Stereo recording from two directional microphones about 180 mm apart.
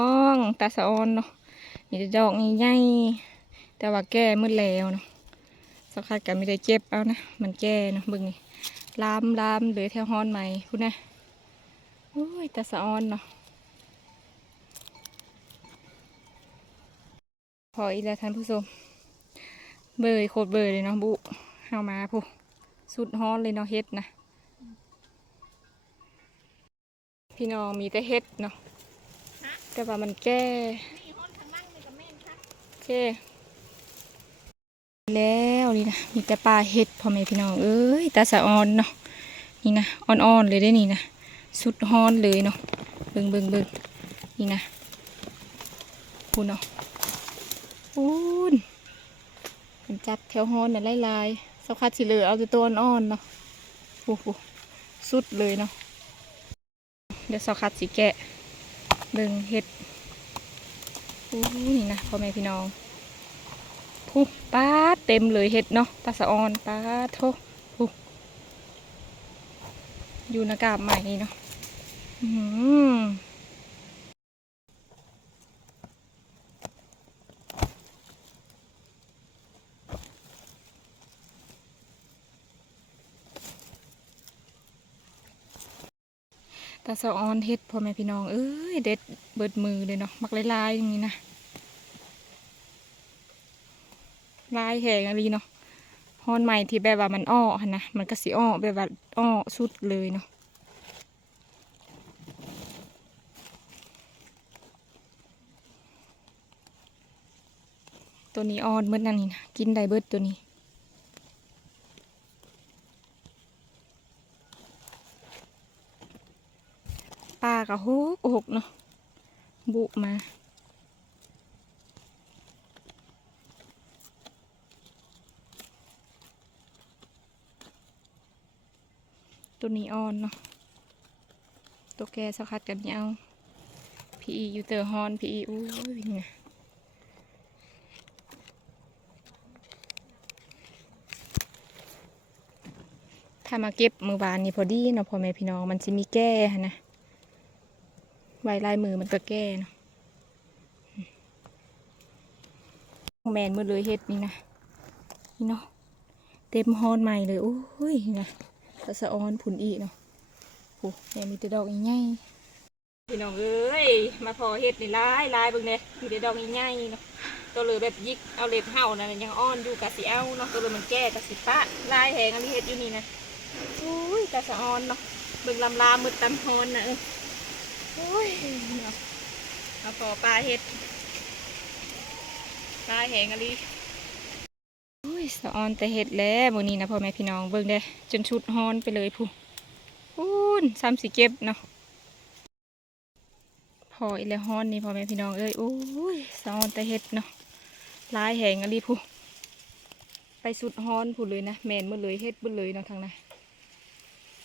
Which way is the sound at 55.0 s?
15° right (ahead or behind).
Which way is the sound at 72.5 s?
5° left (ahead or behind).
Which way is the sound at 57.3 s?
Centre (ahead or behind).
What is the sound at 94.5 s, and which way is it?
Speech, 10° left (ahead or behind).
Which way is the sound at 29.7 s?
5° left (ahead or behind).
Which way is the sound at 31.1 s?
45° right (ahead or behind).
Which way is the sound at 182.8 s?
45° left (ahead or behind).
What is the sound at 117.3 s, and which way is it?
Speech, 5° left (ahead or behind).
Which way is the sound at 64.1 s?
Centre (ahead or behind).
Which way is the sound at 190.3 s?
10° left (ahead or behind).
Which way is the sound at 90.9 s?
5° left (ahead or behind).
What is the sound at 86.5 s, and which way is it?
Speech, 10° right (ahead or behind).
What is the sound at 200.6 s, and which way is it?
Speech, 20° right (ahead or behind).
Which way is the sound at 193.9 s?
5° left (ahead or behind).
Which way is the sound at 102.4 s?
35° left (ahead or behind).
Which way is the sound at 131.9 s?
10° left (ahead or behind).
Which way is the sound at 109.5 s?
15° left (ahead or behind).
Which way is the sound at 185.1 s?
Centre (ahead or behind).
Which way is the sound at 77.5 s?
35° left (ahead or behind).